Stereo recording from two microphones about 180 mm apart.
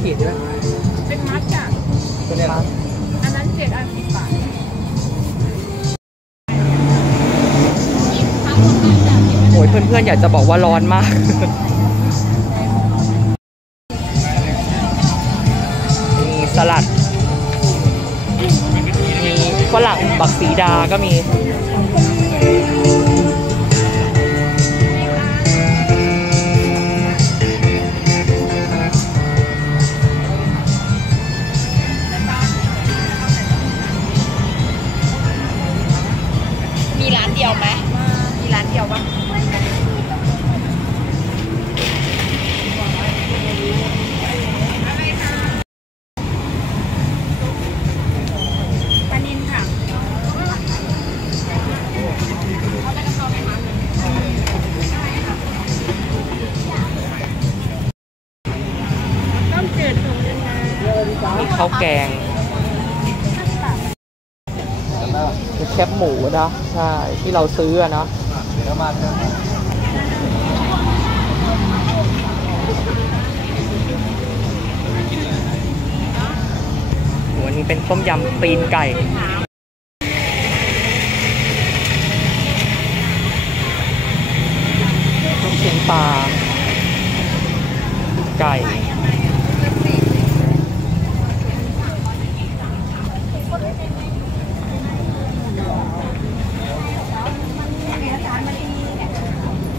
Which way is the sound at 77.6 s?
5° right (ahead or behind).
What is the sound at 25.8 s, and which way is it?
Music, 35° left (ahead or behind).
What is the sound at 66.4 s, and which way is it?
Speech, 20° right (ahead or behind).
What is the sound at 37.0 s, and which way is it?
Music, 55° right (ahead or behind).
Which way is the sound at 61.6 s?
5° left (ahead or behind).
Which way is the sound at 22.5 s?
40° left (ahead or behind).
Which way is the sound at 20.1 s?
5° right (ahead or behind).